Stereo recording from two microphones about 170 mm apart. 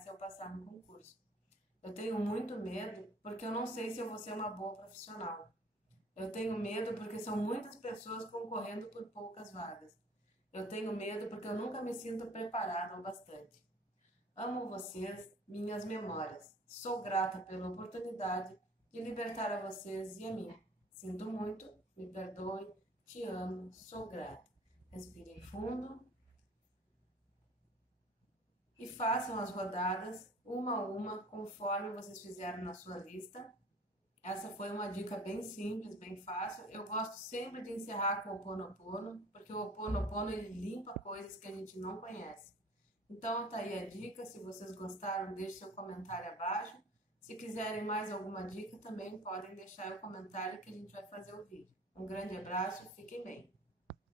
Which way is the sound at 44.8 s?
40° left (ahead or behind).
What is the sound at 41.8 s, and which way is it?
A woman's voice, 45° left (ahead or behind).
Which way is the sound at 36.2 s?
45° left (ahead or behind).